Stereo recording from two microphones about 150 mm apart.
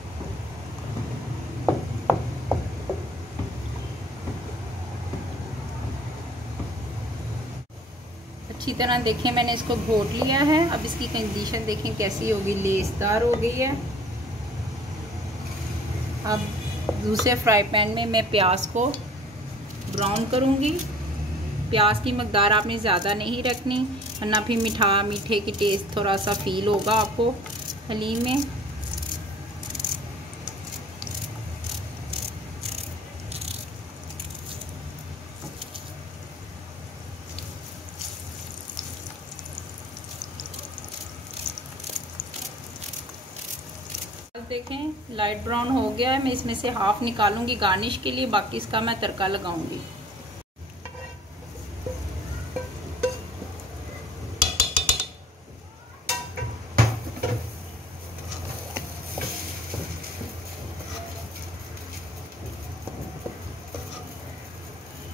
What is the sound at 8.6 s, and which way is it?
A woman's voice, 30° right (ahead or behind).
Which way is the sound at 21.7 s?
35° right (ahead or behind).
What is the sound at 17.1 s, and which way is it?
A woman's voice, 25° right (ahead or behind).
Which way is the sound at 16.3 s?
25° right (ahead or behind).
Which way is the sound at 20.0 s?
40° right (ahead or behind).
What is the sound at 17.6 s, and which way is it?
Speech, 35° right (ahead or behind).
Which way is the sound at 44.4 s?
35° right (ahead or behind).